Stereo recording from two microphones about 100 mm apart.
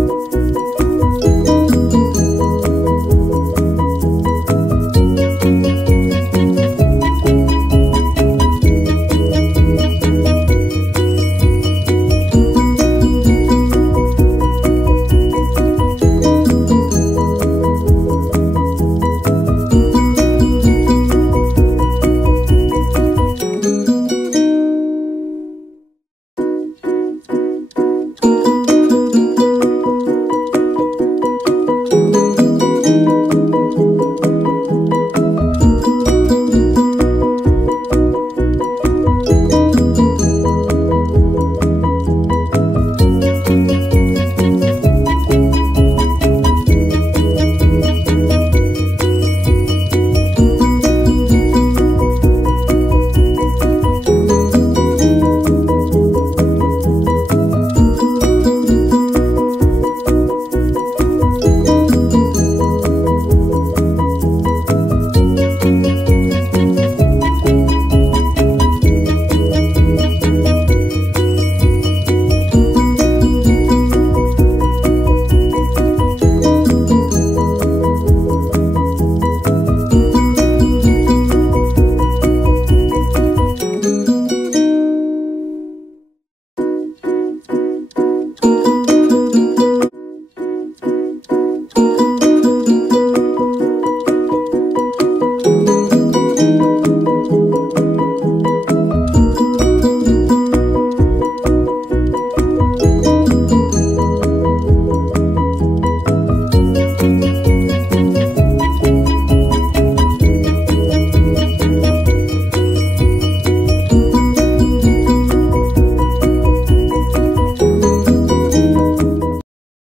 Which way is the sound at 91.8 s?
5° right (ahead or behind).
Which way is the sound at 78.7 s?
Centre (ahead or behind).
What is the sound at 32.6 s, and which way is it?
Music, centre (ahead or behind).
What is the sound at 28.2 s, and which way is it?
Music, 5° right (ahead or behind).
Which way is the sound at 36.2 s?
5° right (ahead or behind).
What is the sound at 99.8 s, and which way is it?
Music, 5° right (ahead or behind).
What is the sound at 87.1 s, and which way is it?
Music, 15° left (ahead or behind).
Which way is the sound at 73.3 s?
Centre (ahead or behind).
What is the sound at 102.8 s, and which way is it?
Music, centre (ahead or behind).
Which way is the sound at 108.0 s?
Centre (ahead or behind).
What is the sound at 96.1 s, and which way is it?
Music, centre (ahead or behind).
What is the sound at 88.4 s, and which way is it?
Music, 10° right (ahead or behind).